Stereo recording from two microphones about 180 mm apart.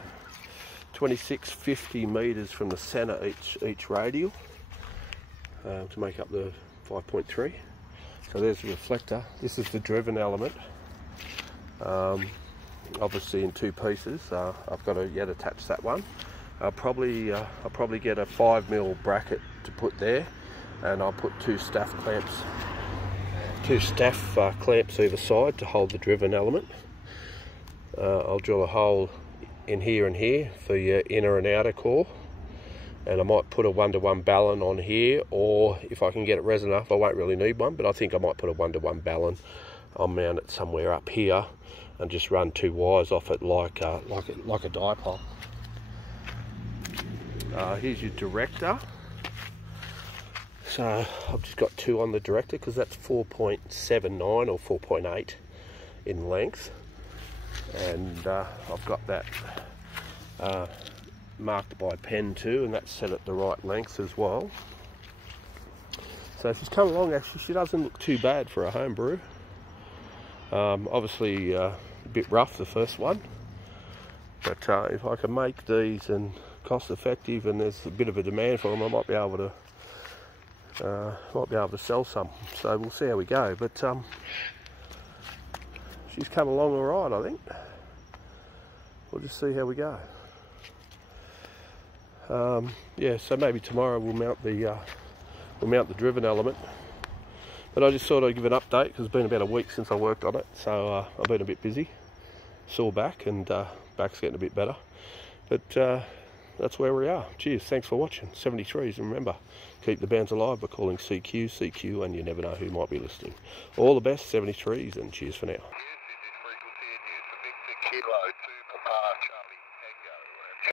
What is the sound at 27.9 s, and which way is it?
Speech, 15° right (ahead or behind).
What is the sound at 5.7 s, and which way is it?
Speech, 10° right (ahead or behind).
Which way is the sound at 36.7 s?
5° right (ahead or behind).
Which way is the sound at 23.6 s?
70° right (ahead or behind).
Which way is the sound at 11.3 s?
10° right (ahead or behind).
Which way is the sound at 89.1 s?
15° right (ahead or behind).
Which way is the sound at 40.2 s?
10° right (ahead or behind).